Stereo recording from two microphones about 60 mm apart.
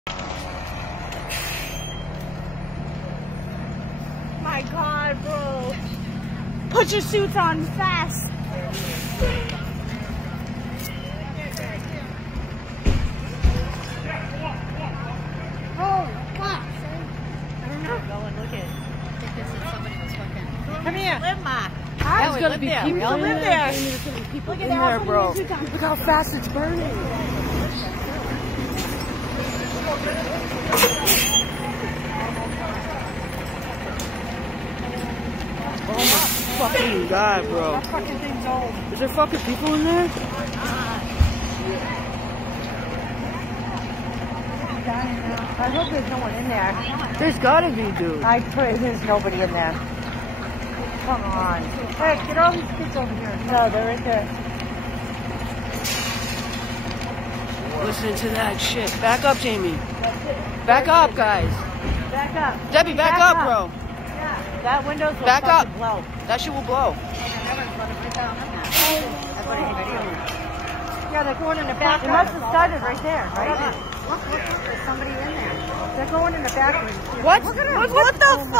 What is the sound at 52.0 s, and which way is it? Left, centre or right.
Speech, left.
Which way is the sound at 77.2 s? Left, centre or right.
Right.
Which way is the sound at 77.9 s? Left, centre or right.
Right.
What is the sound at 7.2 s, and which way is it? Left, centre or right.
Speech, left.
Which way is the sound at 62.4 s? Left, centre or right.
Centre.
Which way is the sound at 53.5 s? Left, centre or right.
Left.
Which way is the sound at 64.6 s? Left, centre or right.
Centre.